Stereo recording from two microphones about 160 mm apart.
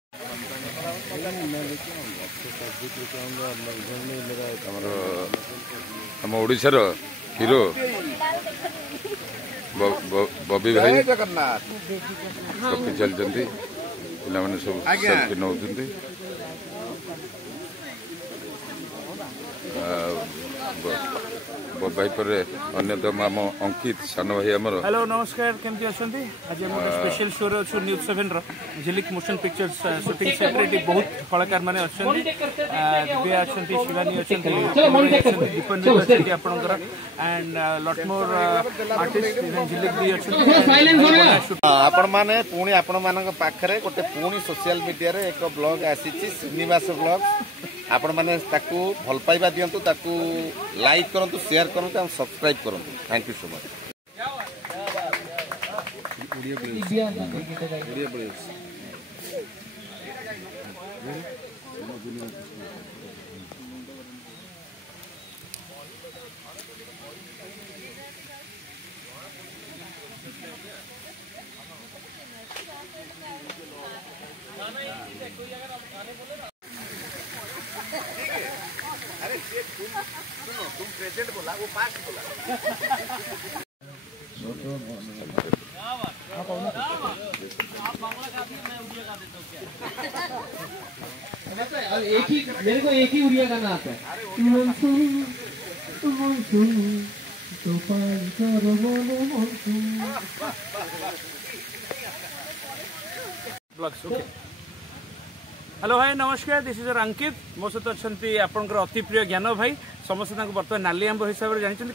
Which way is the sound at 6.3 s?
Centre (ahead or behind).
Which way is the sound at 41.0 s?
35° right (ahead or behind).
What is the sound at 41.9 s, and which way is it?
Speech, 15° right (ahead or behind).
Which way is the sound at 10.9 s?
40° right (ahead or behind).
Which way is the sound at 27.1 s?
35° right (ahead or behind).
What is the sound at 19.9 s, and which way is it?
Speech, centre (ahead or behind).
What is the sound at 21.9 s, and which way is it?
Speech, 5° right (ahead or behind).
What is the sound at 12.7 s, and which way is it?
Speech, 40° right (ahead or behind).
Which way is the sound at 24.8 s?
20° right (ahead or behind).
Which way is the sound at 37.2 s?
40° right (ahead or behind).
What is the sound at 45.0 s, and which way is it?
Speech, 20° right (ahead or behind).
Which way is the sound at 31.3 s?
30° right (ahead or behind).